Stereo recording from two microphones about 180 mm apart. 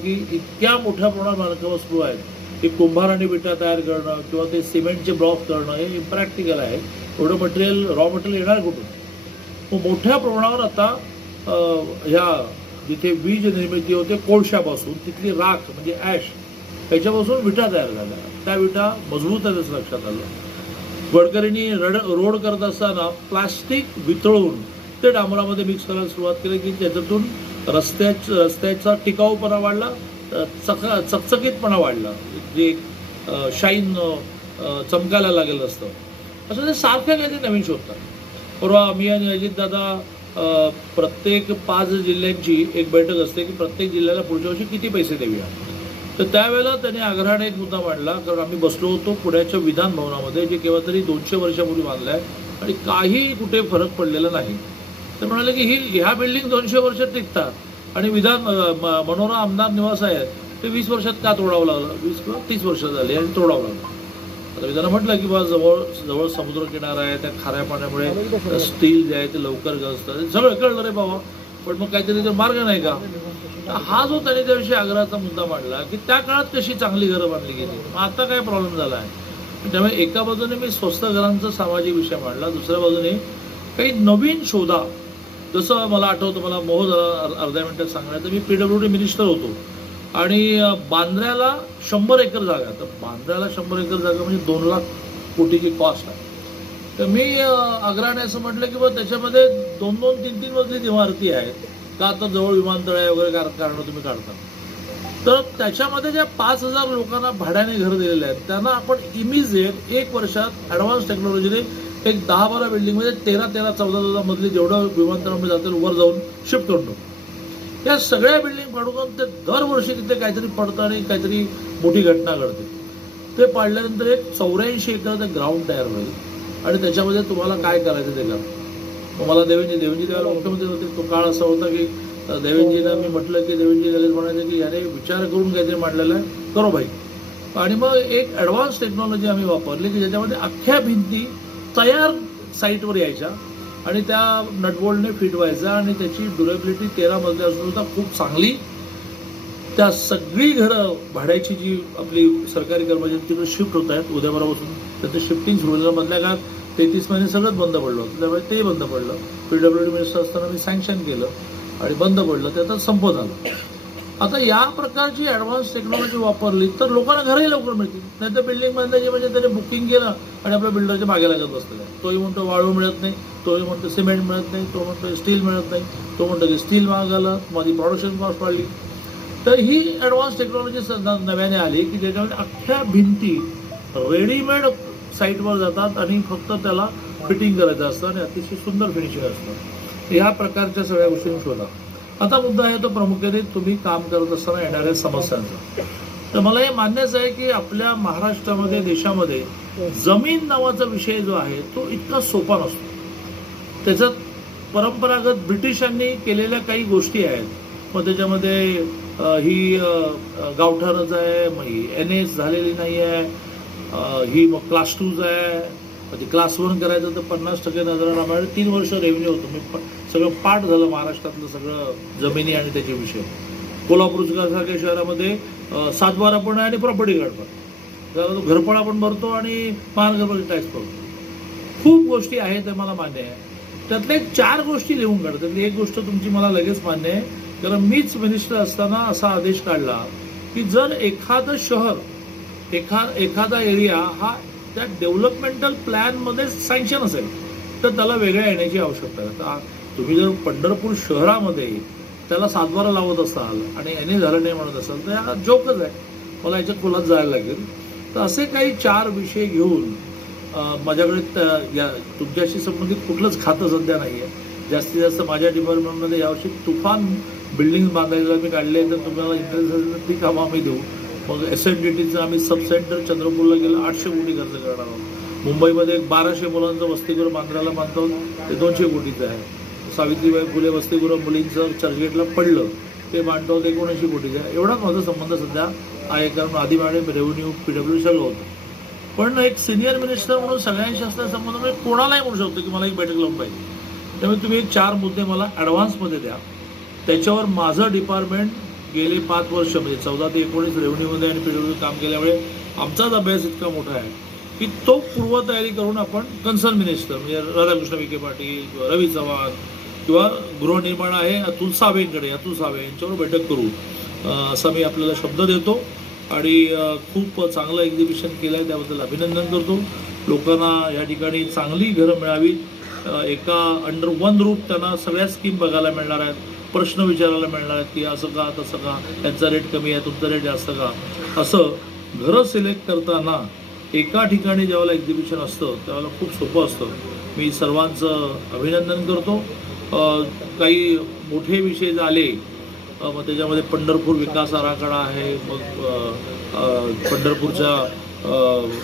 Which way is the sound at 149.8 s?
25° right (ahead or behind).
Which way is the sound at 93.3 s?
15° right (ahead or behind).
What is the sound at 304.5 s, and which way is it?
A man's voice, 35° right (ahead or behind).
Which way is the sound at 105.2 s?
20° right (ahead or behind).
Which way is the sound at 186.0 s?
20° right (ahead or behind).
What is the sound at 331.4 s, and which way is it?
A man's voice, 40° right (ahead or behind).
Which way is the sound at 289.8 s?
10° right (ahead or behind).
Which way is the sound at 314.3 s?
35° right (ahead or behind).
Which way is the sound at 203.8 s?
20° right (ahead or behind).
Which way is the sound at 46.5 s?
10° right (ahead or behind).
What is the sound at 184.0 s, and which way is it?
A man's voice, 20° right (ahead or behind).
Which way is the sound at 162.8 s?
20° right (ahead or behind).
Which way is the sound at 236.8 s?
15° right (ahead or behind).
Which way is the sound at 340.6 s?
40° right (ahead or behind).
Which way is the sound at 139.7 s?
20° right (ahead or behind).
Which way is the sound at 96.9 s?
25° right (ahead or behind).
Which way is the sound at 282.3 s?
25° right (ahead or behind).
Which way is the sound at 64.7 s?
10° right (ahead or behind).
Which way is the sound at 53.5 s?
10° right (ahead or behind).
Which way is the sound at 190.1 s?
20° right (ahead or behind).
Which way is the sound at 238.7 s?
15° right (ahead or behind).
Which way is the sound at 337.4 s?
35° right (ahead or behind).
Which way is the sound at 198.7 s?
50° right (ahead or behind).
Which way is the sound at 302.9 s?
25° right (ahead or behind).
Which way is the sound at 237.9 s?
45° right (ahead or behind).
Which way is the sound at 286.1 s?
15° right (ahead or behind).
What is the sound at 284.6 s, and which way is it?
A man's voice, 25° right (ahead or behind).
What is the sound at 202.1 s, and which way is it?
A man's voice, 25° right (ahead or behind).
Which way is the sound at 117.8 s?
20° right (ahead or behind).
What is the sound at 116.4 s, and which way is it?
Speech, 15° right (ahead or behind).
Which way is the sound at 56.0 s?
10° right (ahead or behind).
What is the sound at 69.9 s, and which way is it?
A man's voice, 10° right (ahead or behind).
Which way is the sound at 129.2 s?
20° right (ahead or behind).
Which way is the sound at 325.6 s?
40° right (ahead or behind).